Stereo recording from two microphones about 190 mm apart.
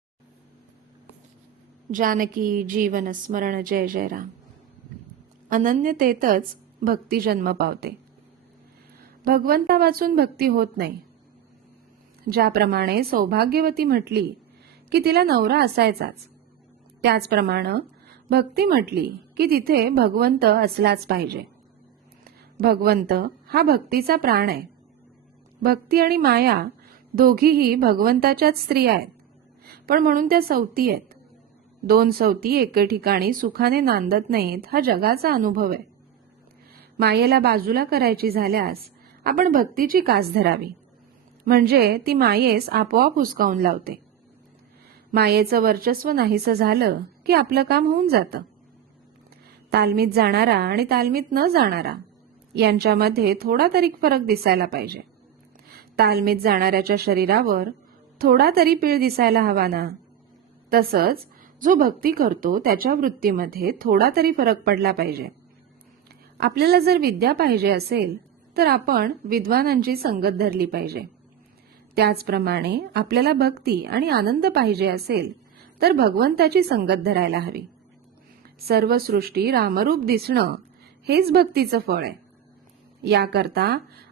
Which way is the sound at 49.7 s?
60° right (ahead or behind).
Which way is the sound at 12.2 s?
55° right (ahead or behind).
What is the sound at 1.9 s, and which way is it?
A woman's voice, 45° right (ahead or behind).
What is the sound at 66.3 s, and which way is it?
A woman's voice, 55° right (ahead or behind).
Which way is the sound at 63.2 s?
50° right (ahead or behind).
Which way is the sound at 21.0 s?
55° right (ahead or behind).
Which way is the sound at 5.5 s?
45° right (ahead or behind).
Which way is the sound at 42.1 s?
55° right (ahead or behind).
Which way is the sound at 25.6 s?
55° right (ahead or behind).